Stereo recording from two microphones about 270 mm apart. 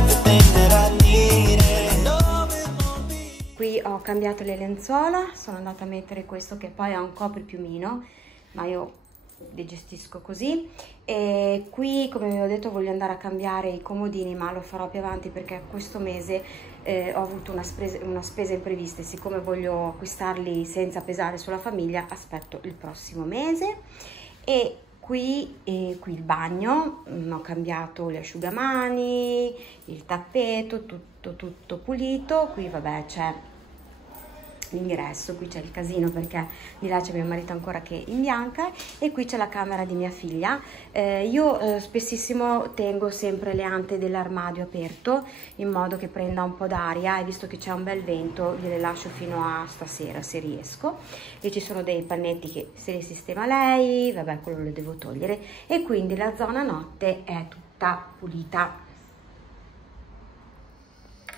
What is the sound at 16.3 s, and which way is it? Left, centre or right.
Speech, centre.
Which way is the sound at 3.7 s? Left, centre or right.
Centre.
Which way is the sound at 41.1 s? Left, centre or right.
Centre.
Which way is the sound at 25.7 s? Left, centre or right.
Centre.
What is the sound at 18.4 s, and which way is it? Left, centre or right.
A woman's voice, centre.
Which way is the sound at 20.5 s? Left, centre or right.
Centre.